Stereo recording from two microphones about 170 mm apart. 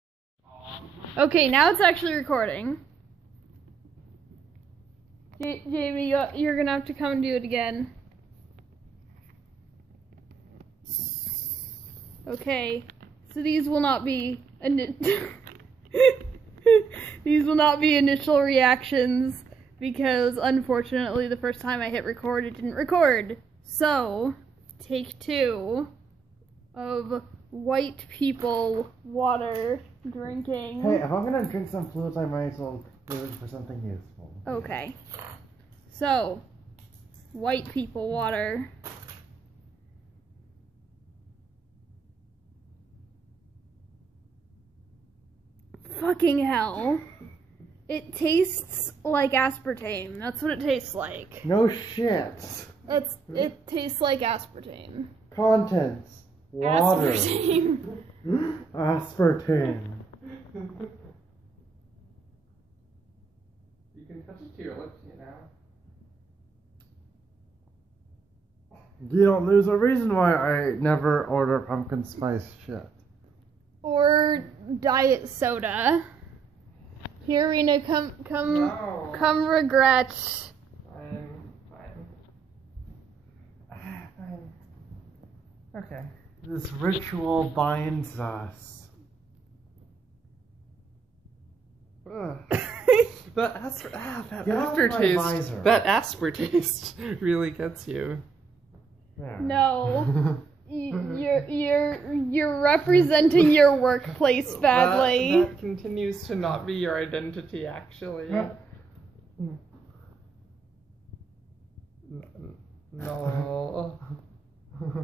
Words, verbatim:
Okay, now it's actually recording. J Jamie, you're gonna have to come and do it again. Okay, so these will not be these will not be initial reactions because unfortunately the first time I hit record it didn't record. So, take two of white people water drinking. Hey, if I'm gonna drink some fluids, I might as well do it for something useful. Okay. So, white people water. Fucking hell. It tastes like aspartame. That's what it tastes like. No shit. It's, it tastes like aspartame. Contents. Water. Aspartame. Aspartame. You can touch it to your lips, you know. You know, there's a reason why I never order pumpkin spice shit. Or diet soda. Here, Rena, come, come, no. come regret. I'm fine. Fine. Okay. This ritual binds us. That, asper ah, that aftertaste, that aspartaste really gets you. Yeah. No. You're you're you're representing your workplace badly. That, that continues to not be your identity, actually. No.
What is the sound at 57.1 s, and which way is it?
A woman's voice, 40° right (ahead or behind).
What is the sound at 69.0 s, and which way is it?
A man's voice, 10° left (ahead or behind).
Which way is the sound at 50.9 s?
10° right (ahead or behind).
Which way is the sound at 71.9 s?
15° right (ahead or behind).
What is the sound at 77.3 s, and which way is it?
A woman's voice, 25° right (ahead or behind).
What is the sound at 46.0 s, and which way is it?
A woman's voice, 5° left (ahead or behind).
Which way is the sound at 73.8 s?
30° right (ahead or behind).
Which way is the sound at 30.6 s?
10° left (ahead or behind).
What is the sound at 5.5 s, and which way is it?
A woman's voice, 10° left (ahead or behind).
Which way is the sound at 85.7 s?
5° left (ahead or behind).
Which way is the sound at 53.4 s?
25° right (ahead or behind).